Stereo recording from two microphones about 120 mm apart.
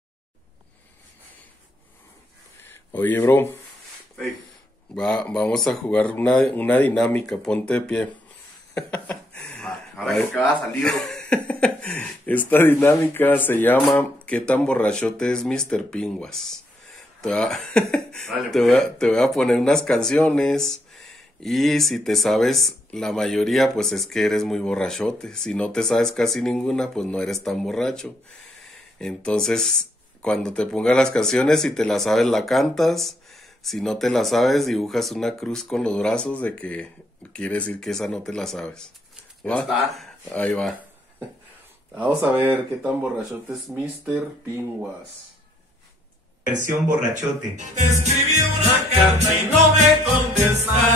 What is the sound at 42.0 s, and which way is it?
Speech, 10° right (ahead or behind).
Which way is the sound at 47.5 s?
80° right.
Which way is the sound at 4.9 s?
5° left (ahead or behind).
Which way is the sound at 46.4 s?
90° right.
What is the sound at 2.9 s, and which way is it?
Speech, 15° left (ahead or behind).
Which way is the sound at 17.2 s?
5° left (ahead or behind).